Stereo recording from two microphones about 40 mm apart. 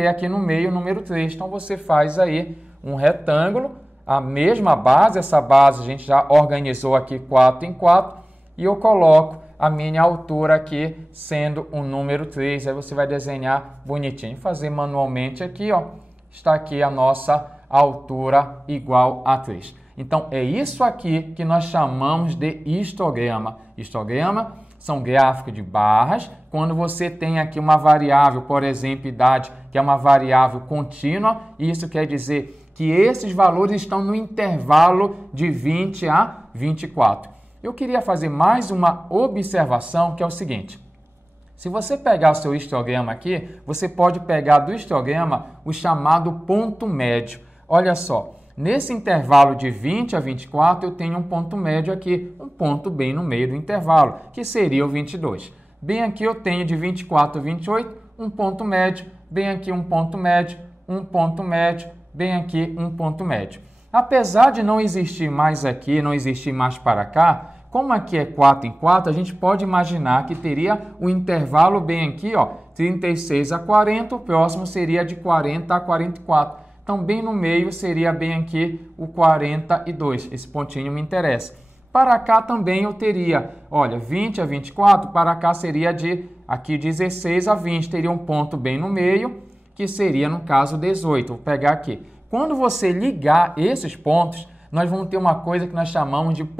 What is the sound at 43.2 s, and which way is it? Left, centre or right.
A man's voice, right.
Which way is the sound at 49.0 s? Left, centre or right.
Centre.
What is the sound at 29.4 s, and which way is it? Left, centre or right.
Speech, right.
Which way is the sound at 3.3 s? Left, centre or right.
Right.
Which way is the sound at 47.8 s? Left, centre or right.
Right.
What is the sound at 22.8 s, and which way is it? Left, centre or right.
Speech, right.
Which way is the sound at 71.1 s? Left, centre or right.
Centre.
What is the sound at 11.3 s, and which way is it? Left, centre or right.
A man's voice, centre.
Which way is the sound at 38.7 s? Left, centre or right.
Centre.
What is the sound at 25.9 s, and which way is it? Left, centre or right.
Speech, right.